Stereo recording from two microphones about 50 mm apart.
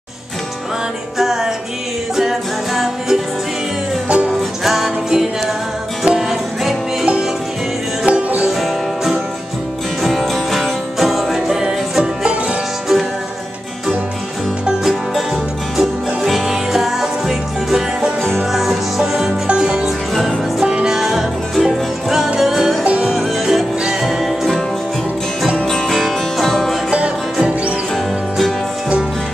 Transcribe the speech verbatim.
Twenty-five years and my life is still trying to get up that great big hill of gold for a destination. I realized quickly that I knew I should that this world was made up for this brotherhood of man, or whatever that means.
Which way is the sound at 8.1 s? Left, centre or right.
Right.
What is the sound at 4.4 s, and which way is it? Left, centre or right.
Music, centre.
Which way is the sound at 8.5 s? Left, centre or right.
Centre.